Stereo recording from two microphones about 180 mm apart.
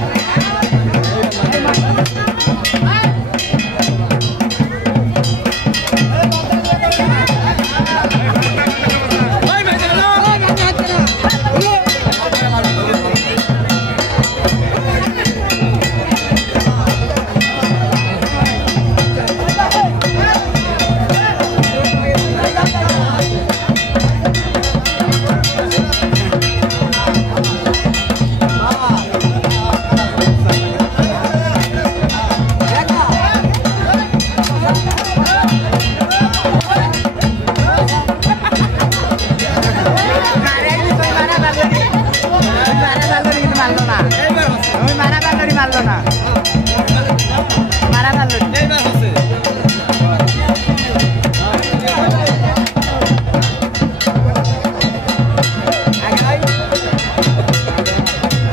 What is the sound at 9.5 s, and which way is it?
Music, 70° right (ahead or behind).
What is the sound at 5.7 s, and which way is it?
Music, 50° left (ahead or behind).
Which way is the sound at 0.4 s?
50° left (ahead or behind).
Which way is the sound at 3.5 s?
50° left (ahead or behind).